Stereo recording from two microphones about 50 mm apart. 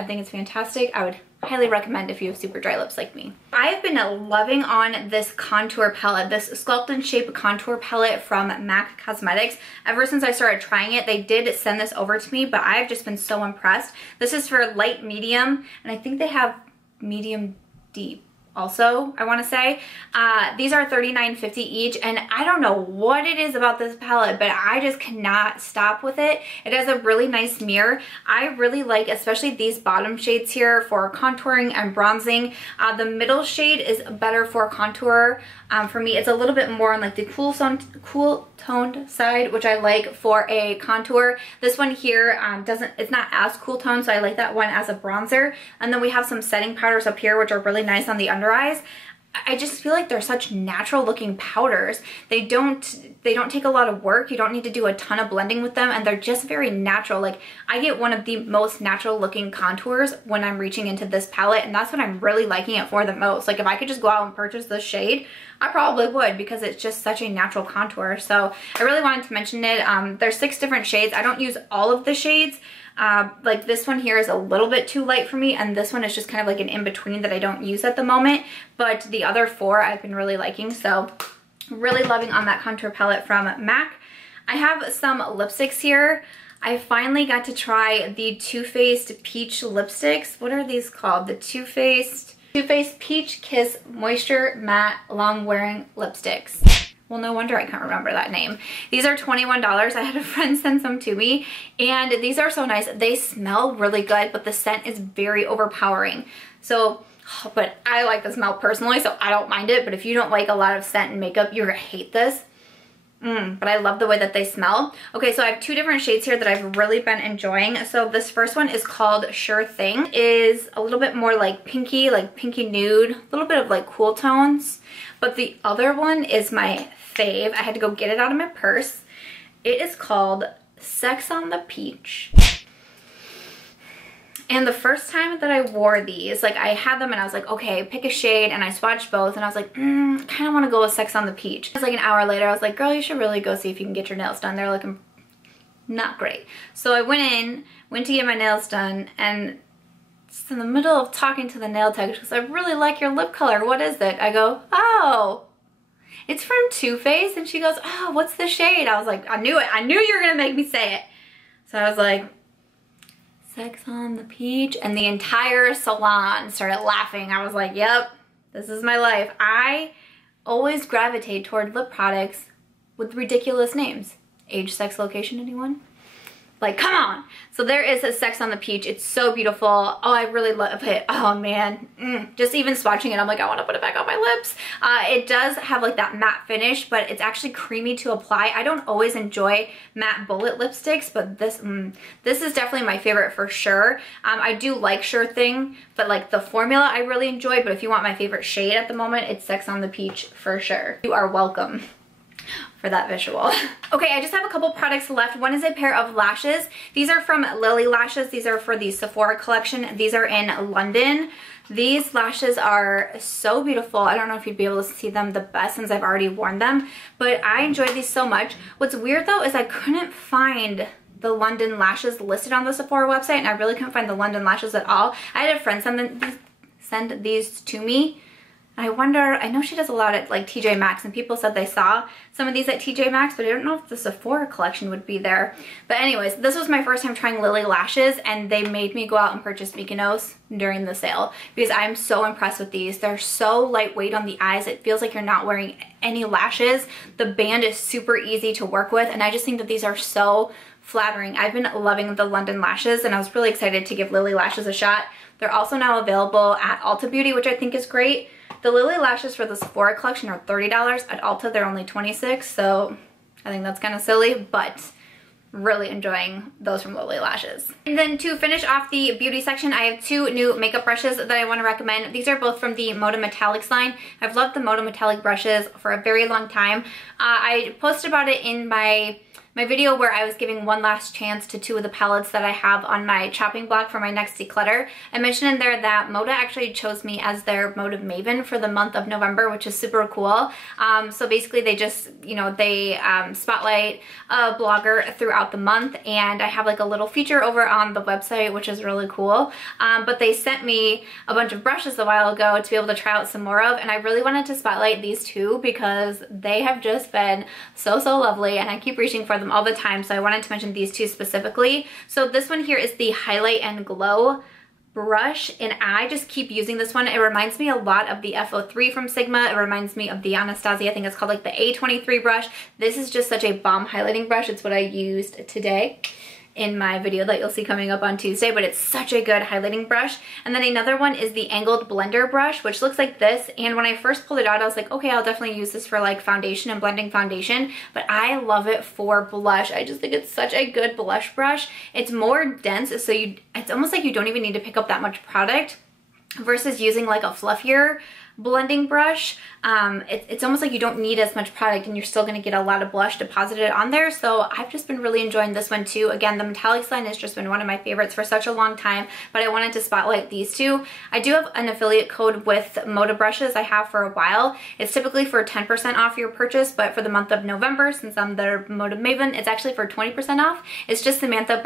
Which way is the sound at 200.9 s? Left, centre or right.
Centre.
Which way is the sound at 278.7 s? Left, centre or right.
Centre.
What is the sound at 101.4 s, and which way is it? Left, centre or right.
Speech, centre.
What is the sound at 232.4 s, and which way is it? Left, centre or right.
Speech, centre.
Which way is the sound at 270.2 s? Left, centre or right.
Centre.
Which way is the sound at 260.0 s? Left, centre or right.
Centre.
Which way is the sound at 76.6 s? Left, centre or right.
Centre.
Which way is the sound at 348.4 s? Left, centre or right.
Centre.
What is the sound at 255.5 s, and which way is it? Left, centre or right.
A woman's voice, centre.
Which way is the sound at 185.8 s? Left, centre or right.
Centre.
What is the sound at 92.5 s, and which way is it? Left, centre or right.
A woman's voice, left.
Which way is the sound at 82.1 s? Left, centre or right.
Left.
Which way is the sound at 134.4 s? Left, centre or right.
Centre.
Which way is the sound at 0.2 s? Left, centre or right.
Centre.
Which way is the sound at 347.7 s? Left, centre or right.
Centre.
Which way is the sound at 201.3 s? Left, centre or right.
Left.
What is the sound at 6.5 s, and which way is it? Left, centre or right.
Speech, centre.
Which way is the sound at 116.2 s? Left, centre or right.
Centre.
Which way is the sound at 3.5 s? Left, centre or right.
Centre.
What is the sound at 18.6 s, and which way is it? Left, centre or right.
Speech, centre.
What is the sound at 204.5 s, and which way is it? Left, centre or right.
Speech, centre.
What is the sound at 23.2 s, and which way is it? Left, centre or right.
Speech, centre.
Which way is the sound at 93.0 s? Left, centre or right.
Left.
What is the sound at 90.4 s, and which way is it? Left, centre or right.
Speech, centre.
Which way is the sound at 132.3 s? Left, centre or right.
Centre.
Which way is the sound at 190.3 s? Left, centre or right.
Centre.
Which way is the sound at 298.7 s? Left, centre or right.
Centre.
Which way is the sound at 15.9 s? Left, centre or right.
Centre.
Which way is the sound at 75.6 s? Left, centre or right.
Centre.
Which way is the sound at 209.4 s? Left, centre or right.
Centre.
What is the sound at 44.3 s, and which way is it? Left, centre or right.
Speech, centre.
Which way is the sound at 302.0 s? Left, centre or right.
Centre.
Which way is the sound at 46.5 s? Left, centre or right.
Centre.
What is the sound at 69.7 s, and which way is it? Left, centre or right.
Speech, centre.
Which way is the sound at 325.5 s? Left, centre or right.
Centre.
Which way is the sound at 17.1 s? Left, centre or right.
Centre.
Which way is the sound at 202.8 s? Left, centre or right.
Centre.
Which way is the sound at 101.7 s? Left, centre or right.
Centre.